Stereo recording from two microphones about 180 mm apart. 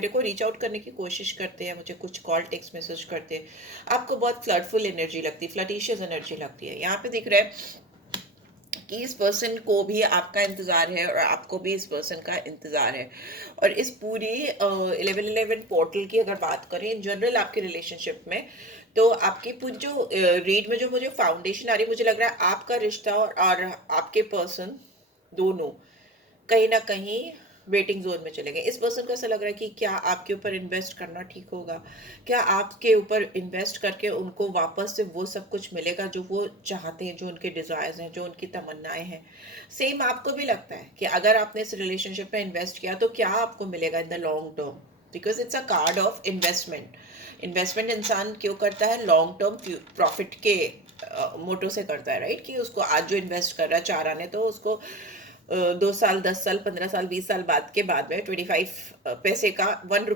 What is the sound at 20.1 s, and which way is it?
Speech, 40° right (ahead or behind).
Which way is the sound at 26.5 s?
45° right (ahead or behind).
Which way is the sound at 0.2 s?
40° right (ahead or behind).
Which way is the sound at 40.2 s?
45° right (ahead or behind).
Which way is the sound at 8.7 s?
50° right (ahead or behind).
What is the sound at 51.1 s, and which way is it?
Speech, 50° right (ahead or behind).